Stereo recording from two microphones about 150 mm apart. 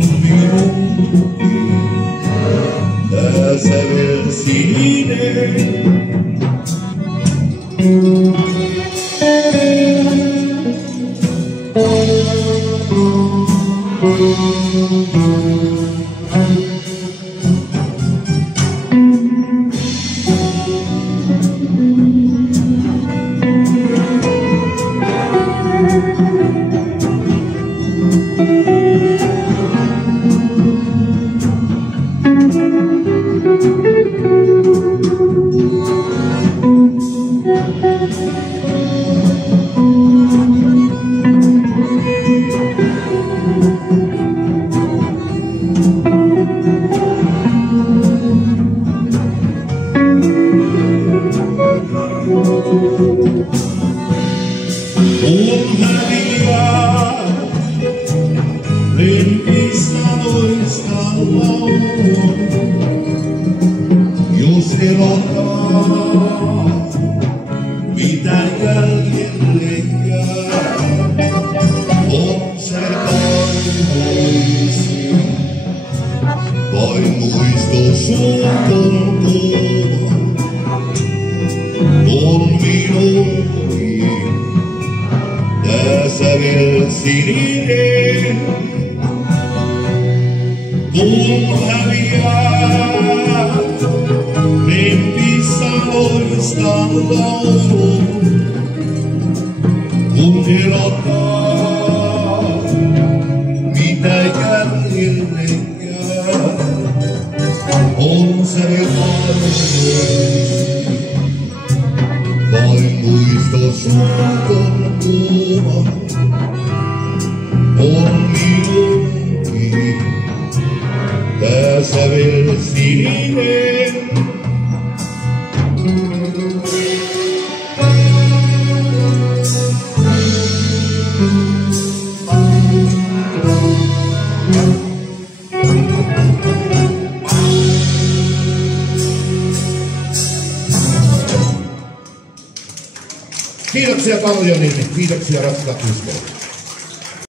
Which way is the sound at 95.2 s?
5° left (ahead or behind).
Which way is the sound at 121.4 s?
90° right.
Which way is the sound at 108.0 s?
20° right (ahead or behind).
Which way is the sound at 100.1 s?
10° right (ahead or behind).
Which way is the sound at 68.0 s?
50° left (ahead or behind).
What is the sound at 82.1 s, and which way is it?
Music, 65° left (ahead or behind).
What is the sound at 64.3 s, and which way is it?
Music, 25° left (ahead or behind).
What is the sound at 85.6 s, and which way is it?
Music, 65° left (ahead or behind).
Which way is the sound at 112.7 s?
90° right.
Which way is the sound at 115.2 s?
90° right.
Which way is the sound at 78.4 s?
30° left (ahead or behind).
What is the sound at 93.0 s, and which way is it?
Music, 70° left (ahead or behind).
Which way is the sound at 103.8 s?
15° right (ahead or behind).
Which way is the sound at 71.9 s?
65° left (ahead or behind).